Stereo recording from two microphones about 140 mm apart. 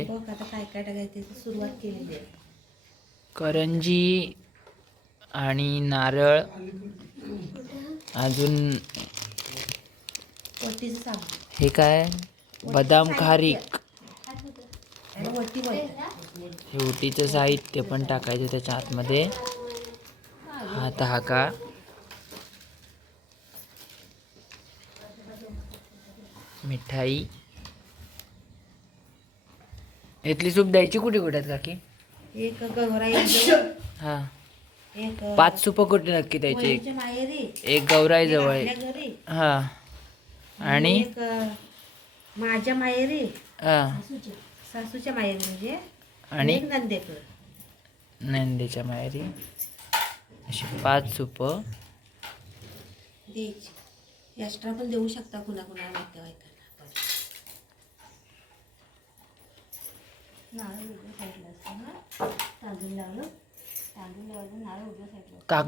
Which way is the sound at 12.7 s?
60° left (ahead or behind).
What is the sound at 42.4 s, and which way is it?
Speech, 90° right.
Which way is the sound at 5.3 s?
5° left (ahead or behind).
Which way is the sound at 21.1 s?
25° left (ahead or behind).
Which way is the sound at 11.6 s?
75° left (ahead or behind).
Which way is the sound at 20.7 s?
45° left (ahead or behind).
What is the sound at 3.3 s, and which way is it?
Speech, 10° left (ahead or behind).